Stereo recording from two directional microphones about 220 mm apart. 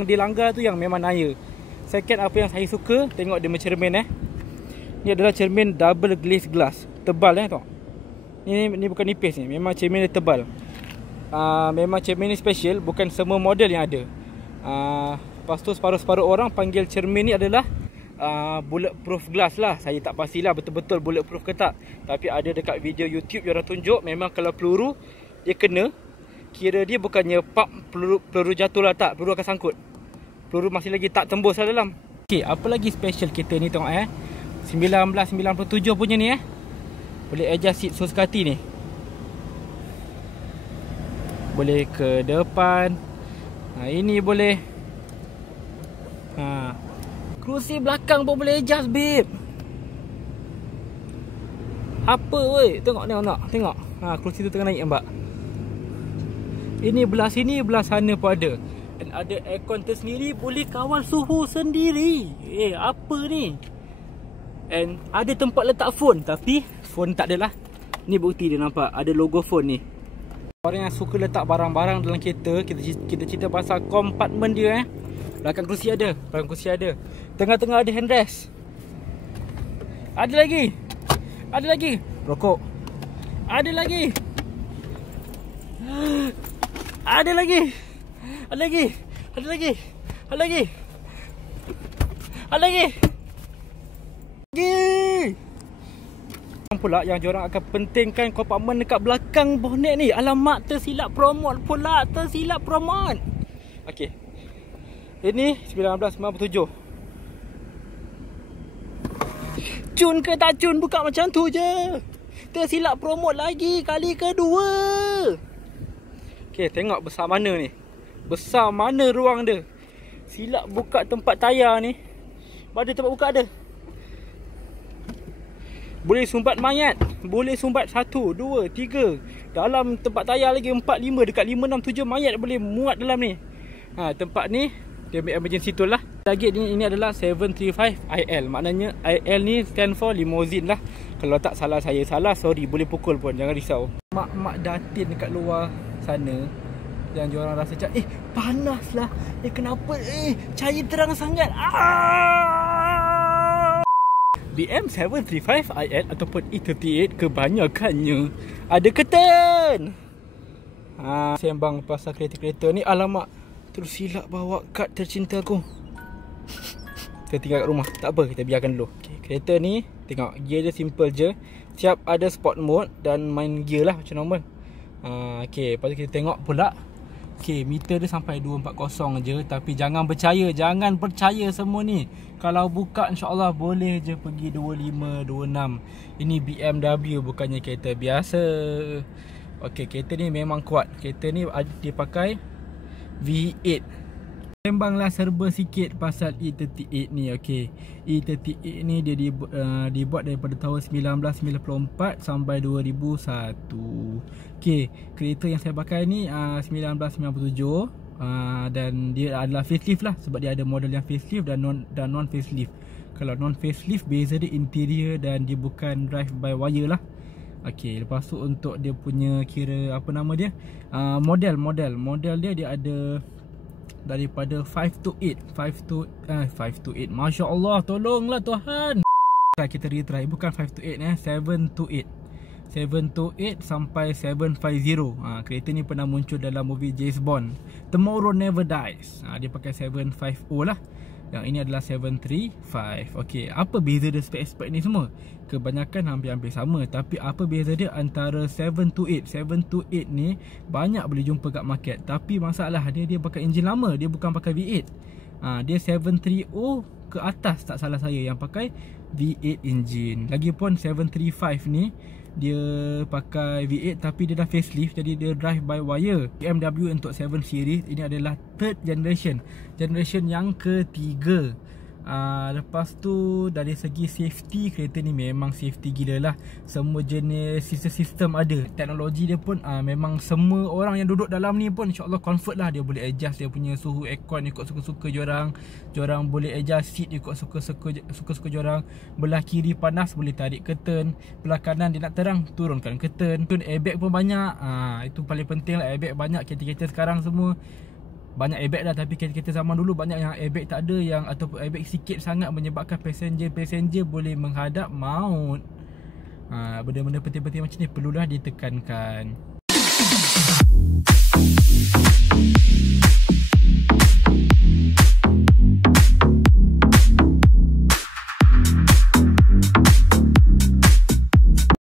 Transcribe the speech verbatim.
dilanggar tu yang memang naya. Second, apa yang saya suka, tengok dia mencermin eh. Ni adalah cermin double glaze glass. Tebal eh tengok. Ni, ni bukan nipis ni, memang cermin dia tebal. uh, Memang cermin ni special, bukan semua model yang ada. uh, Lepas tu separuh-separuh orang panggil cermin ni adalah uh, bulletproof glass lah. Saya tak pastilah betul-betul bulletproof ke tak. Tapi ada dekat video YouTube yang orang tunjuk, memang kalau peluru dia kena, kira dia bukannya pump peluru, peluru jatuh lah tak, peluru akan sangkut. Peluru masih lagi tak tembus lah dalam. Okay, apa lagi special kita ni tengok eh. sembilan belas sembilan puluh tujuh punya ni eh. Boleh adjust seat suka hati ni. Boleh ke depan. Ha, ini boleh. Ha. Kerusi belakang pun boleh adjust babe. Apa weh? Tengok tengok tengok. Tengok. Ha, kerusi tu tengah naik nampak. Ini belah sini, belah sana pun ada. Dan ada aircon tersendiri, boleh kawal suhu sendiri. Eh, apa ni? And ada tempat letak phone, tapi phone tak adalah. Ni bukti dia nampak, ada logo phone ni. Orang yang suka letak barang-barang dalam kereta, kita kita cerita pasal kompartmen dia eh. Belakang kerusi ada, belakang kerusi ada. Tengah-tengah ada handrest. Ada lagi. Ada lagi. Rokok. Ada lagi. Ada lagi. Ada lagi. Ada lagi. Ada lagi. Ada lagi. Lagi. Pula yang diorang akan pentingkan kompartmen dekat belakang bonet ni. Alamak, tersilap promote pula. Tersilap promote. Okey. Ini sembilan belas sembilan puluh tujuh. Cun ke tak cun? Buka macam tu je. Tersilap promote lagi kali kedua. Okey, tengok besar mana ni. Besar mana ruang dia. Silap buka tempat tayar ni. Mana tempat buka ada. Boleh sumbat mayat. Boleh sumbat satu, dua, tiga. Dalam tempat tayar lagi empat, lima. Dekat lima, enam, tujuh mayat boleh muat dalam ni. Ha, tempat ni dia ambil emergency tool lah. Lagi ni, ini adalah tujuh tiga lima I L. Maknanya I L ni stand for limousine lah. Kalau tak salah saya salah, sorry. Boleh pukul pun, jangan risau. Mak-mak datin dekat luar sana yang diorang rasa macam eh panas lah. Eh kenapa eh cahaya terang sangat. Ah! B M tujuh tiga lima I L ataupun E tiga puluh lapan kebanyakannya ada curtain. Ha, sembang pasal kereta-kereta ni. Alamak, tersilap bawa kad tercinta aku. Kita tinggal kat rumah. Tak apa, kita biarkan dulu. Okay, kereta ni tengok gear dia simple je. Siap ada sport mode dan main gear lah macam normal. uh, Okay, lepas tu kita tengok pula. Okay, meter dia sampai dua empat kosong je. Tapi jangan percaya, jangan percaya semua ni. Kalau buka insyaAllah boleh je pergi dua lima, dua enam. Ini B M W bukannya kereta biasa. Okay, kereta ni memang kuat. Kereta ni dia pakai V eight. Sembanglah serba sikit pasal E tiga puluh lapan ni. Okay, E tiga puluh lapan ni dia dibuat, uh, dibuat daripada tahun seribu sembilan ratus sembilan puluh empat sampai dua ribu satu. Okay, kereta yang saya pakai ni uh, seribu sembilan ratus sembilan puluh tujuh. uh, Dan dia adalah facelift lah. Sebab dia ada model yang facelift dan non, dan non facelift. Kalau non facelift, beza dia interior dan dia bukan drive by wire lah. Okay, lepas tu untuk dia punya kira apa nama dia, uh, model model model dia dia ada daripada five to eight, five to eh five to eight. Masya-Allah, tolonglah Tuhan. Kita retry, bukan five to eight eh, seven to eight. seven to eight sampai seven fifty. Ha, kereta ni pernah muncul dalam movie James Bond, Tomorrow Never Dies. Ha, dia pakai seven fifty lah. Yang ini adalah seven thirty-five. Okey, apa beza dia spek-spek ni semua? Kebanyakan hampir-hampir sama. Tapi apa beza dia antara seven to eight? seven to eight ni banyak boleh jumpa kat market. Tapi masalah dia, dia pakai enjin lama. Dia bukan pakai V eight. ha, Dia seven thirty ke atas tak salah saya yang pakai V eight engine. Lagipun seven thirty-five ni dia pakai V eight tapi dia dah facelift, jadi dia drive by wire. B M W untuk seven series ini adalah third generation, generation yang ketiga. uh, Lepas tu dari segi safety, kereta ni memang safety gila lah. Semua jenis sistem-sistem ada. Teknologi dia pun uh, memang semua orang yang duduk dalam ni pun insyaAllah comfort lah. Dia boleh adjust dia punya suhu aircon ikut suka-suka diorang. Diorang boleh adjust seat ikut suka-suka suka-suka diorang. Belah kiri panas boleh tarik curtain, belah kanan dia nak terang turunkan curtain. Airbag pun banyak. uh, Itu paling penting lah, airbag banyak. Kereta-kereta sekarang semua banyak airbag dah, tapi kereta-kereta zaman dulu banyak yang airbag tak ada, yang ataupun airbag sikit sangat menyebabkan passenger-passenger boleh menghadap maut. ha, Benda-benda penting-penting macam ni perlulah ditekankan.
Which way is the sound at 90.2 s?
5° left (ahead or behind).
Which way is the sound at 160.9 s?
5° left (ahead or behind).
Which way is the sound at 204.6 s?
10° left (ahead or behind).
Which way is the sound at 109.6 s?
5° left (ahead or behind).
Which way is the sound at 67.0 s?
Centre (ahead or behind).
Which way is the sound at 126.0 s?
Centre (ahead or behind).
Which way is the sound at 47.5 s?
5° left (ahead or behind).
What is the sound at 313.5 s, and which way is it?
Music, centre (ahead or behind).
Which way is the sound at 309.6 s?
Centre (ahead or behind).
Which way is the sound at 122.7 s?
20° left (ahead or behind).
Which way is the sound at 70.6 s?
5° left (ahead or behind).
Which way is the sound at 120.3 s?
15° left (ahead or behind).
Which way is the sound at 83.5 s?
5° left (ahead or behind).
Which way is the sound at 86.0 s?
5° left (ahead or behind).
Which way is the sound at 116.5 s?
5° left (ahead or behind).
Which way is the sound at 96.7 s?
5° left (ahead or behind).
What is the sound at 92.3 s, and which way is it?
Speech, 5° left (ahead or behind).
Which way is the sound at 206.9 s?
5° left (ahead or behind).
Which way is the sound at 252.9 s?
10° left (ahead or behind).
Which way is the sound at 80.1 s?
Centre (ahead or behind).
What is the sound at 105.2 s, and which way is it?
Speech, 5° left (ahead or behind).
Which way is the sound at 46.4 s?
Centre (ahead or behind).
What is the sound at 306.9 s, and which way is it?
Speech, 5° left (ahead or behind).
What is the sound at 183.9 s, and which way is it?
Speech, 10° right (ahead or behind).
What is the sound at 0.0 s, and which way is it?
Speech, 10° left (ahead or behind).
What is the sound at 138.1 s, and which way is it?
A woman's voice, 10° left (ahead or behind).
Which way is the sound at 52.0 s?
10° left (ahead or behind).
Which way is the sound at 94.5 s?
Centre (ahead or behind).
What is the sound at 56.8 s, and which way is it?
Speech, 10° left (ahead or behind).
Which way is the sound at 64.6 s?
10° right (ahead or behind).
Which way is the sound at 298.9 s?
5° left (ahead or behind).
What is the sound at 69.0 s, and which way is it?
Speech, 10° right (ahead or behind).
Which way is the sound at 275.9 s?
5° left (ahead or behind).